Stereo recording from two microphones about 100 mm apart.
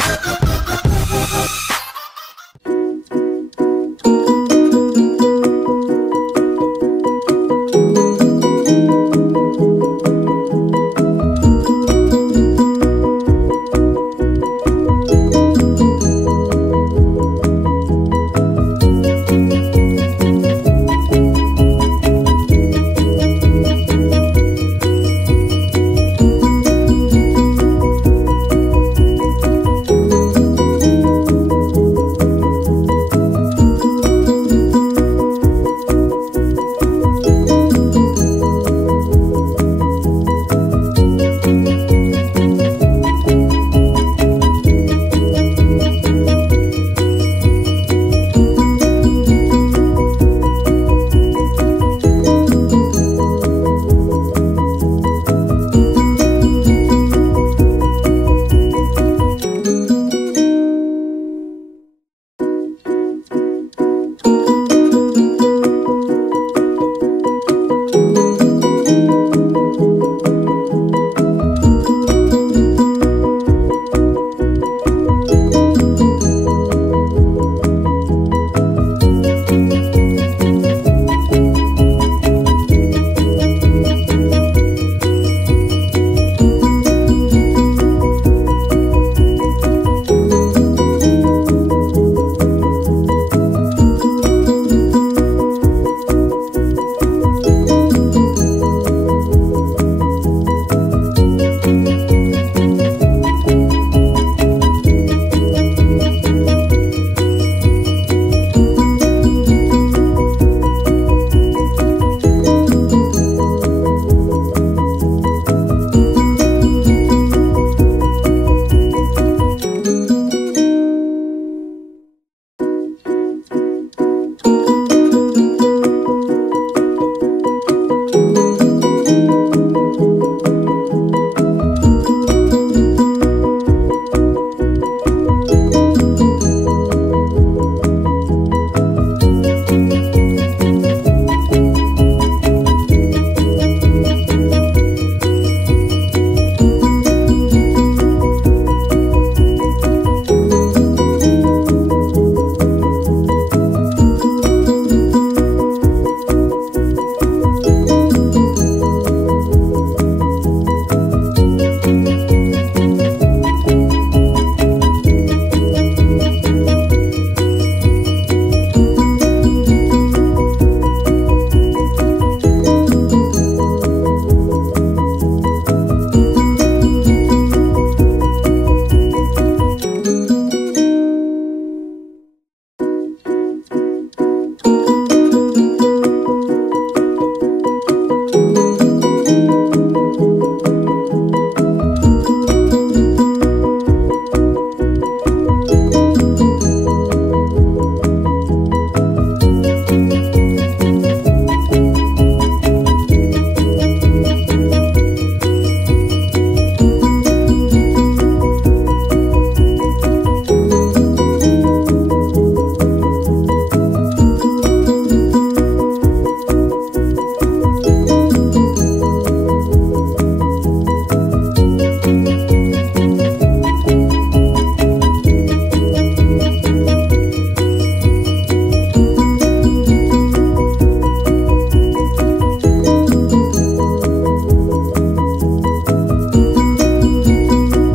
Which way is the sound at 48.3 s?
Centre (ahead or behind).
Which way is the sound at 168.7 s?
5° right (ahead or behind).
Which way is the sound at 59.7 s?
5° right (ahead or behind).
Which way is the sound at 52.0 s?
Centre (ahead or behind).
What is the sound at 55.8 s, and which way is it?
Music, centre (ahead or behind).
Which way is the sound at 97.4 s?
Centre (ahead or behind).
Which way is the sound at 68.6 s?
Centre (ahead or behind).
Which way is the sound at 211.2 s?
Centre (ahead or behind).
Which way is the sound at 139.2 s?
Centre (ahead or behind).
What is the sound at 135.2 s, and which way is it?
Music, centre (ahead or behind).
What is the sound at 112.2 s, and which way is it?
Music, centre (ahead or behind).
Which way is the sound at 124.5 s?
5° right (ahead or behind).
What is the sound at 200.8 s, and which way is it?
Music, 5° left (ahead or behind).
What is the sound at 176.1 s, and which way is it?
Music, centre (ahead or behind).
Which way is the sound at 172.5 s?
Centre (ahead or behind).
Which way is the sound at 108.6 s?
5° right (ahead or behind).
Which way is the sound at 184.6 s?
10° right (ahead or behind).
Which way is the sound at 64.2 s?
10° right (ahead or behind).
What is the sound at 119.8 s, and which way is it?
Music, 5° right (ahead or behind).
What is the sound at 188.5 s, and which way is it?
Music, 5° right (ahead or behind).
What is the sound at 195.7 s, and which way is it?
Music, centre (ahead or behind).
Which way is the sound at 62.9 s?
15° left (ahead or behind).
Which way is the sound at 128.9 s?
Centre (ahead or behind).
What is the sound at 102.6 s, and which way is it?
Music, centre (ahead or behind).